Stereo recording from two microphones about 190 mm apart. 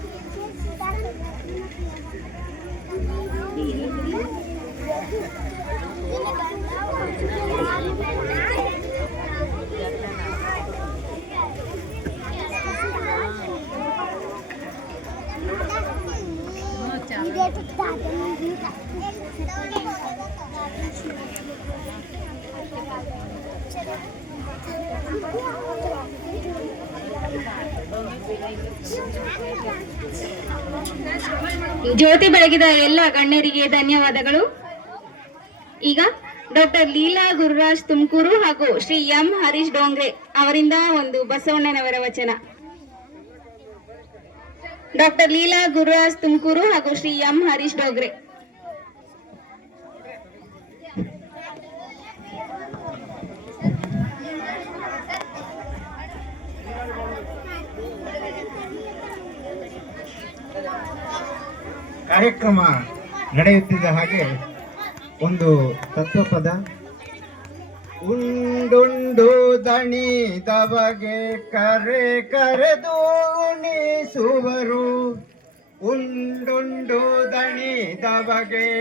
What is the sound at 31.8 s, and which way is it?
Speech, 50° right (ahead or behind).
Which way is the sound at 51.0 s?
45° right (ahead or behind).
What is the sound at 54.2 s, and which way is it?
Chatter, 40° right (ahead or behind).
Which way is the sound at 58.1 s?
40° right (ahead or behind).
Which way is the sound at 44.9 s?
45° right (ahead or behind).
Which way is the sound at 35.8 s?
45° right (ahead or behind).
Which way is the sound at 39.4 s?
40° right (ahead or behind).